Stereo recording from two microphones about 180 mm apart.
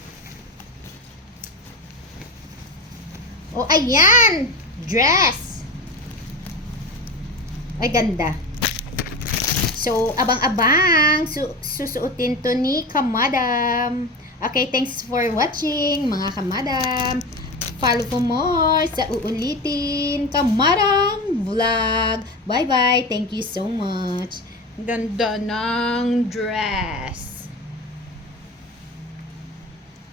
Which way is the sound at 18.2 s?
55° left (ahead or behind).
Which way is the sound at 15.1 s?
50° left (ahead or behind).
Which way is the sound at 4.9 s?
20° right (ahead or behind).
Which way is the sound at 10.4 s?
55° left (ahead or behind).